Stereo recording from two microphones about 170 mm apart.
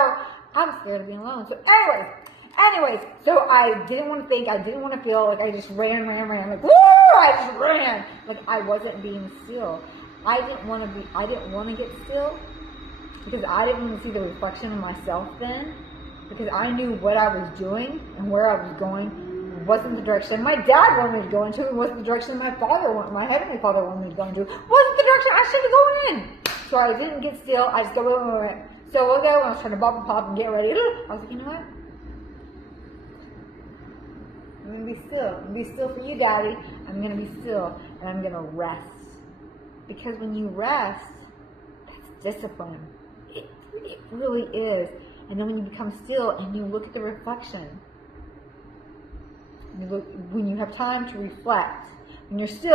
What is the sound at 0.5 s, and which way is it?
A woman's voice, 20° left (ahead or behind).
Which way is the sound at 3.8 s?
20° right (ahead or behind).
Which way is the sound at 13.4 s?
25° left (ahead or behind).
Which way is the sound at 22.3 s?
25° left (ahead or behind).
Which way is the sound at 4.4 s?
20° left (ahead or behind).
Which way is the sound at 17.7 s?
15° left (ahead or behind).